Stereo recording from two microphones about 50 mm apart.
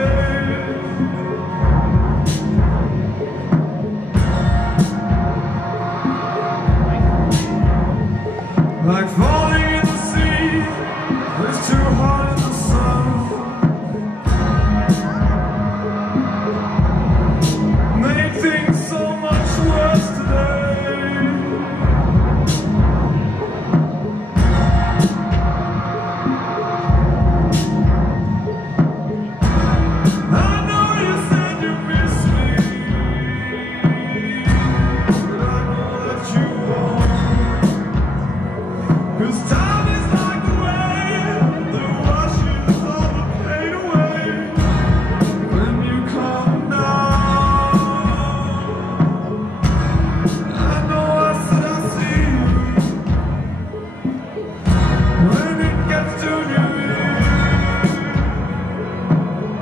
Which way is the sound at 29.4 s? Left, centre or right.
Left.